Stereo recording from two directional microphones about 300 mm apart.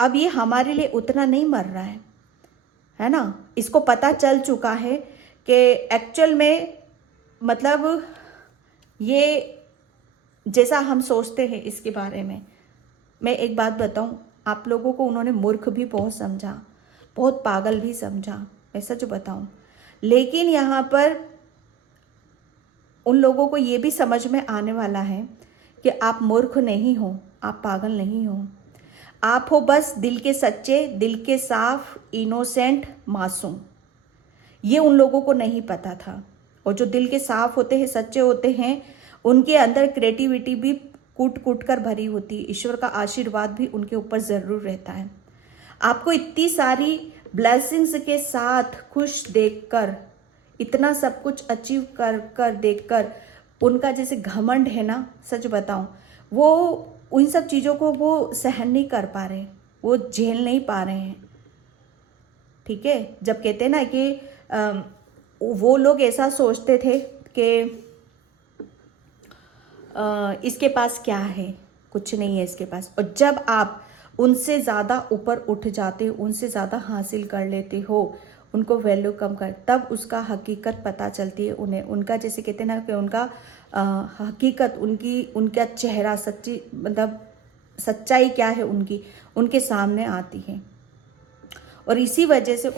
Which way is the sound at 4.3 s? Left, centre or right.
Centre.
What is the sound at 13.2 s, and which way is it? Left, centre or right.
A woman's voice, centre.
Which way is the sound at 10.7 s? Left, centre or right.
Centre.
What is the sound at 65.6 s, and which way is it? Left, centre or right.
A woman's voice, centre.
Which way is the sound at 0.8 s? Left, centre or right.
Centre.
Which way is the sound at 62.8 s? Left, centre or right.
Centre.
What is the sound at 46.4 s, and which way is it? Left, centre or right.
A woman's voice, centre.